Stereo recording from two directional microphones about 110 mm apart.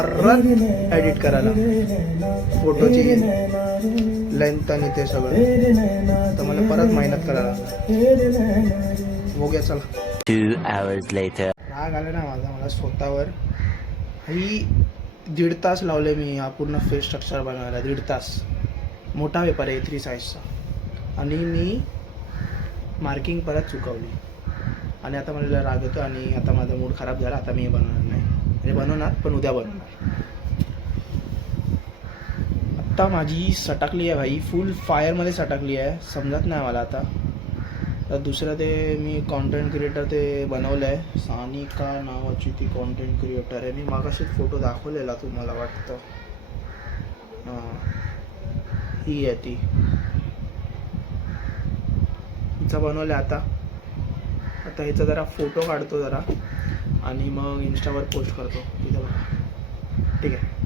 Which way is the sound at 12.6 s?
35° left (ahead or behind).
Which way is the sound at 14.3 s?
30° left (ahead or behind).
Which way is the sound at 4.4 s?
30° left (ahead or behind).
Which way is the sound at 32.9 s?
45° left (ahead or behind).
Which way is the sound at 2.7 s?
35° left (ahead or behind).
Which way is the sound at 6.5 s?
35° left (ahead or behind).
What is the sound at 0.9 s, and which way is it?
Speech, 30° left (ahead or behind).